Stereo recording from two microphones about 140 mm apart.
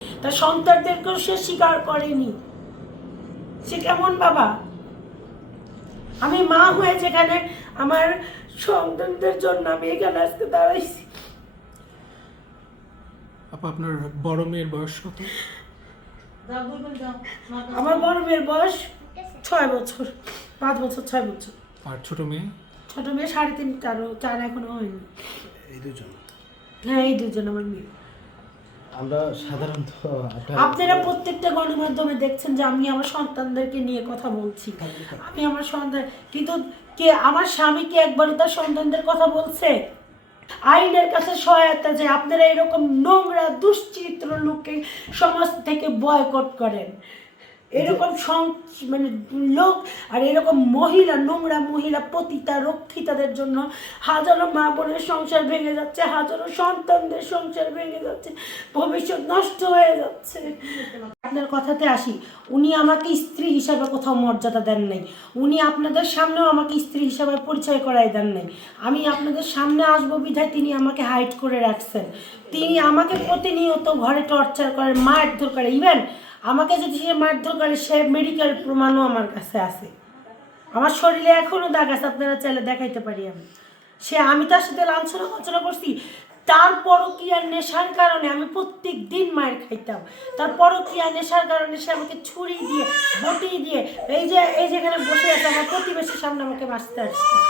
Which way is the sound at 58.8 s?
15° left (ahead or behind).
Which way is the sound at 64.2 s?
20° left (ahead or behind).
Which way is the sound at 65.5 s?
10° left (ahead or behind).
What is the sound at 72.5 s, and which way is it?
A woman's voice, centre (ahead or behind).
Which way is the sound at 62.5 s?
15° left (ahead or behind).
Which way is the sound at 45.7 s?
10° left (ahead or behind).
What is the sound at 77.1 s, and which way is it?
A woman's voice, 5° left (ahead or behind).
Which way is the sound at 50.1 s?
20° left (ahead or behind).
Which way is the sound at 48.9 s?
25° left (ahead or behind).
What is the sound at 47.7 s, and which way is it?
A woman's voice, 15° left (ahead or behind).